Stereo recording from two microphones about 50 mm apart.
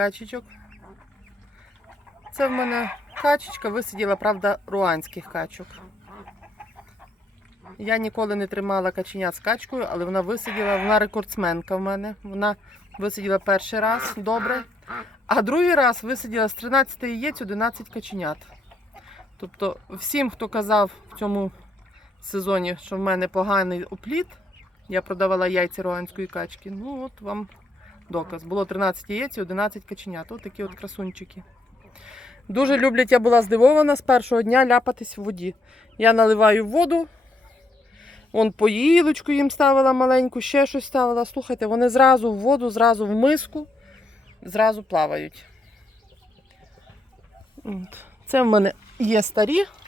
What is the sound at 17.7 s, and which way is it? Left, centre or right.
Speech, centre.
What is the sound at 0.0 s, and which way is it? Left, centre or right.
Speech, centre.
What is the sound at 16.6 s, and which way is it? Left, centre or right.
Speech, centre.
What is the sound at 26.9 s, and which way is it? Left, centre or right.
Speech, centre.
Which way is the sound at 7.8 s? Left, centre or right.
Centre.